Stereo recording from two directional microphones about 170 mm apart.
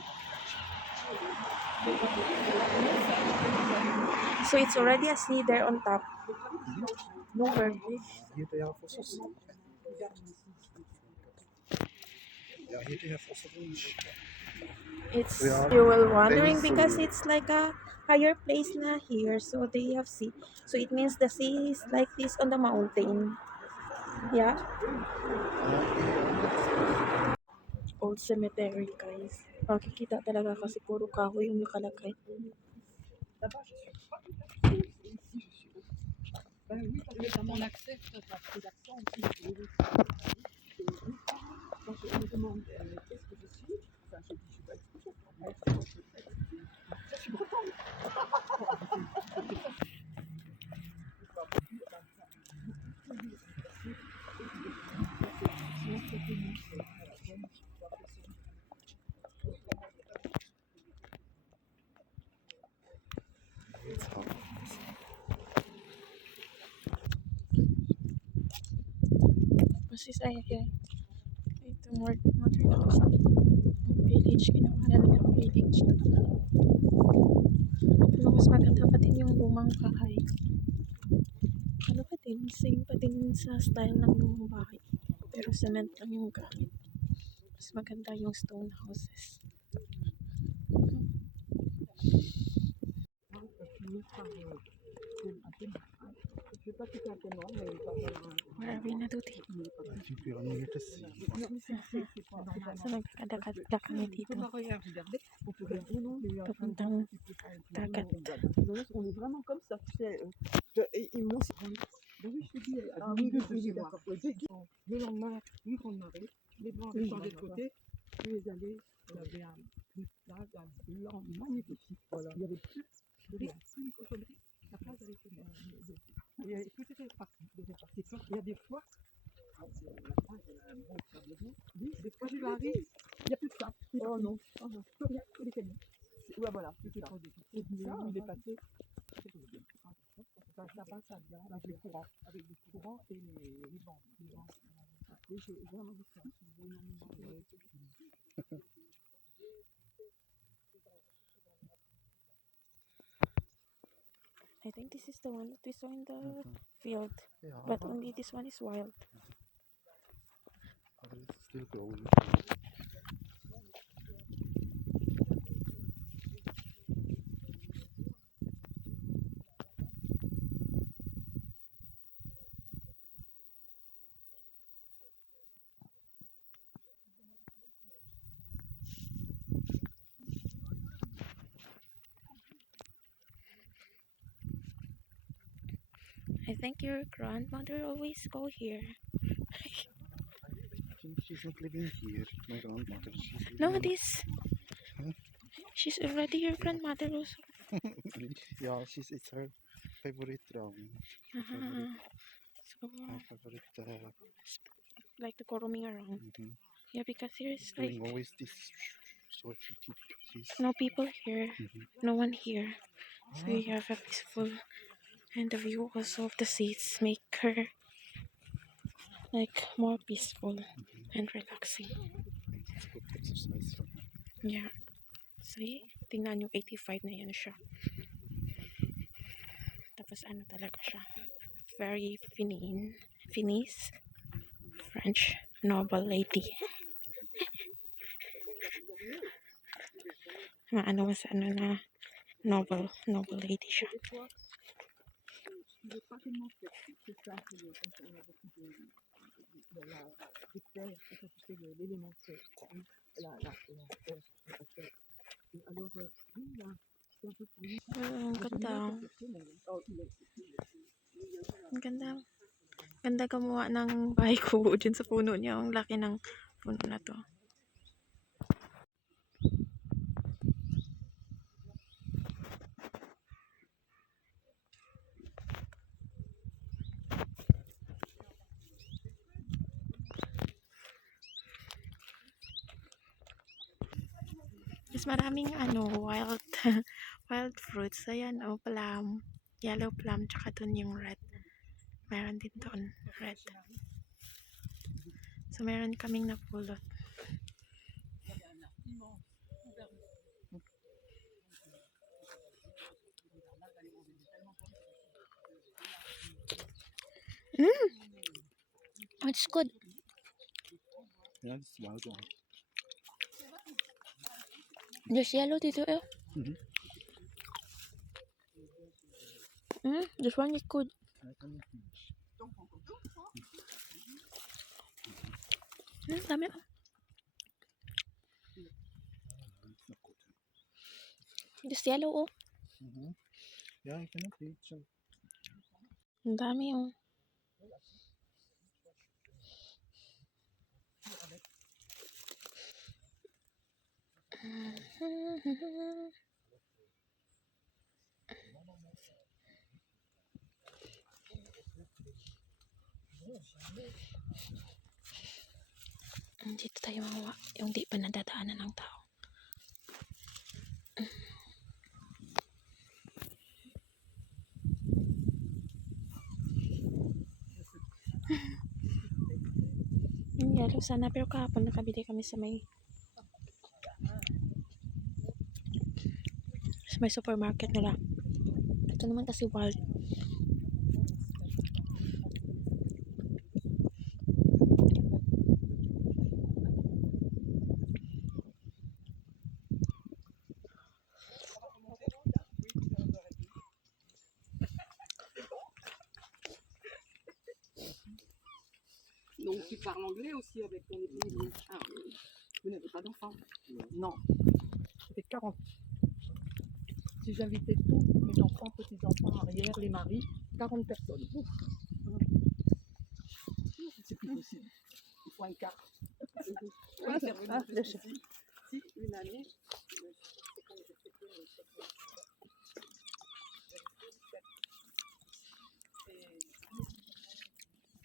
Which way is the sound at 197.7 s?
65° right (ahead or behind).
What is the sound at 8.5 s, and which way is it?
Speech, 65° right (ahead or behind).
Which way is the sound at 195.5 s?
10° right (ahead or behind).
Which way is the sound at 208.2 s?
75° right (ahead or behind).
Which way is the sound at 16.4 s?
30° right (ahead or behind).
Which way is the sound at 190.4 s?
70° right (ahead or behind).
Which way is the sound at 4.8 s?
15° right (ahead or behind).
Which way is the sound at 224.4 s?
Centre (ahead or behind).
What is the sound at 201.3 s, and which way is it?
Speech, 10° right (ahead or behind).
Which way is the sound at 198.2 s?
80° right.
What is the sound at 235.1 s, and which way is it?
Speech, 15° right (ahead or behind).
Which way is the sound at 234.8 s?
Centre (ahead or behind).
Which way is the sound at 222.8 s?
85° right.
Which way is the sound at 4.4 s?
Centre (ahead or behind).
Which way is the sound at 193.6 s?
10° right (ahead or behind).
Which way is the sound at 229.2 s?
Centre (ahead or behind).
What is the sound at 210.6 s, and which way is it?
Speech, 10° right (ahead or behind).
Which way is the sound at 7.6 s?
15° right (ahead or behind).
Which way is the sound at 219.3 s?
25° right (ahead or behind).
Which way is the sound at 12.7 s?
55° right (ahead or behind).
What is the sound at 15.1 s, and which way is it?
A woman's voice, 15° right (ahead or behind).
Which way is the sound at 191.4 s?
90° right.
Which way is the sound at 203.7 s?
65° right (ahead or behind).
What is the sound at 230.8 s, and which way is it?
Speech, 10° right (ahead or behind).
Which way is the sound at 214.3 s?
5° left (ahead or behind).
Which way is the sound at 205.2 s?
10° right (ahead or behind).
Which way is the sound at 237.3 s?
10° right (ahead or behind).